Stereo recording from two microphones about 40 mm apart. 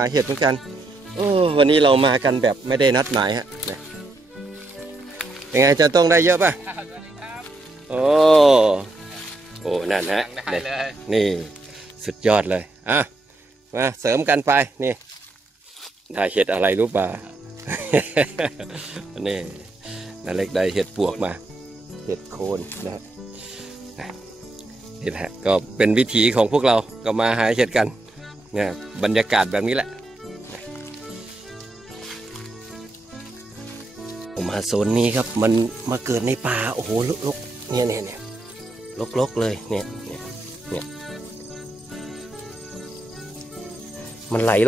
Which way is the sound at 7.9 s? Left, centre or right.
Right.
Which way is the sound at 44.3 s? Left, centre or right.
Left.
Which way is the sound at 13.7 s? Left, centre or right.
Right.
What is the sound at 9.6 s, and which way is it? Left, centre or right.
Speech, centre.